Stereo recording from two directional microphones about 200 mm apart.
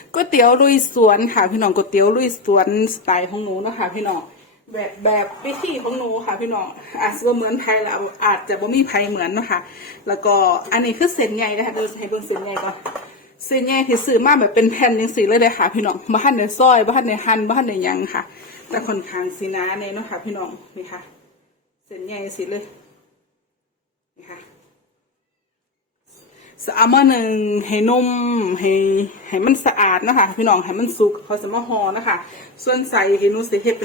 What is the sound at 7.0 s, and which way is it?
A woman's voice, 50° left (ahead or behind).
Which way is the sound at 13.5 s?
45° left (ahead or behind).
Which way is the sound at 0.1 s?
45° left (ahead or behind).